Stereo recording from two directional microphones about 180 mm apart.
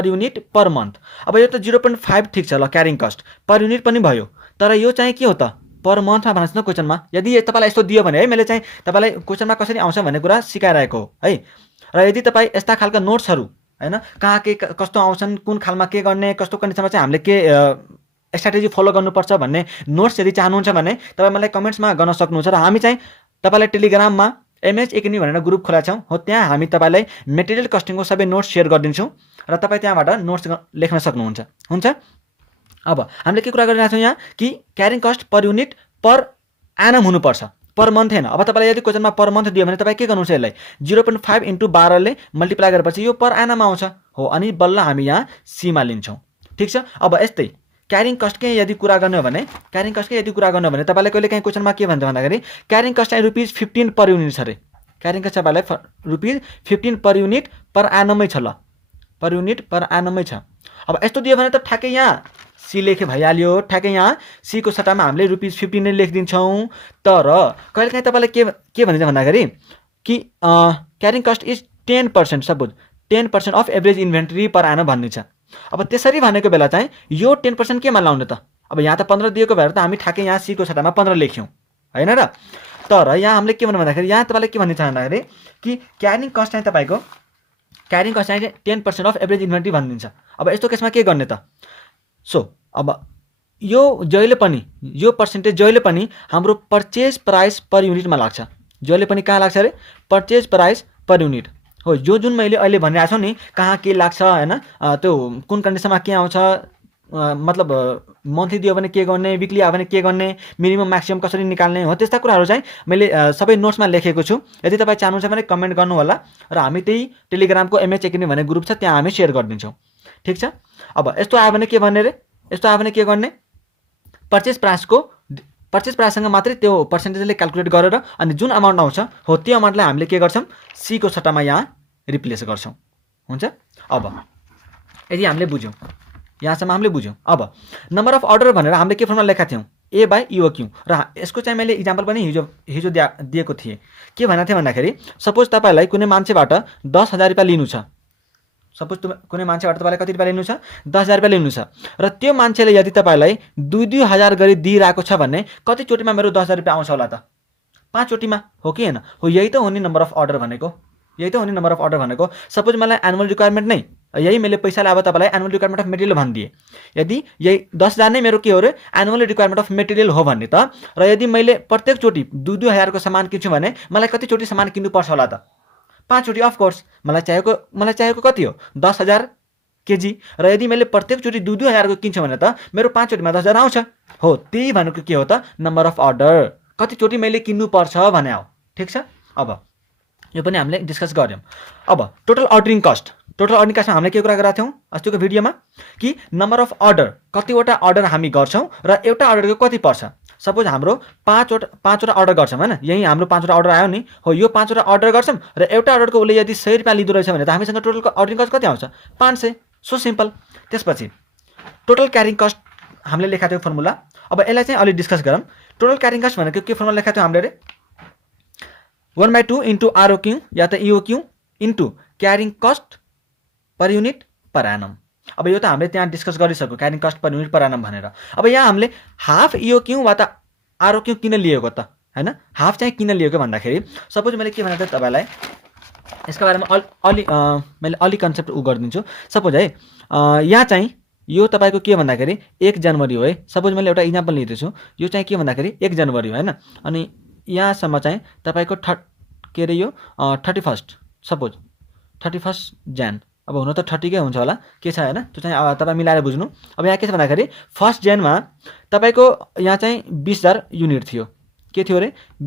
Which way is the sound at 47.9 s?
40° left (ahead or behind).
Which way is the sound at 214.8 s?
45° left (ahead or behind).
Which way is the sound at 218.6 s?
45° left (ahead or behind).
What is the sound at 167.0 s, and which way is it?
Speech, 40° left (ahead or behind).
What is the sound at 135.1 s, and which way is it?
Speech, 45° left (ahead or behind).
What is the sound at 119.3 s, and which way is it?
Speech, 35° left (ahead or behind).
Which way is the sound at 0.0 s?
35° left (ahead or behind).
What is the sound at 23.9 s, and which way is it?
Speech, 40° left (ahead or behind).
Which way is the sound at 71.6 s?
35° left (ahead or behind).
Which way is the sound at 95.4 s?
40° left (ahead or behind).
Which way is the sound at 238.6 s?
40° left (ahead or behind).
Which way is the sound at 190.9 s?
40° left (ahead or behind).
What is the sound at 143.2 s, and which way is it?
Speech, 45° left (ahead or behind).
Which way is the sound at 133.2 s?
40° left (ahead or behind).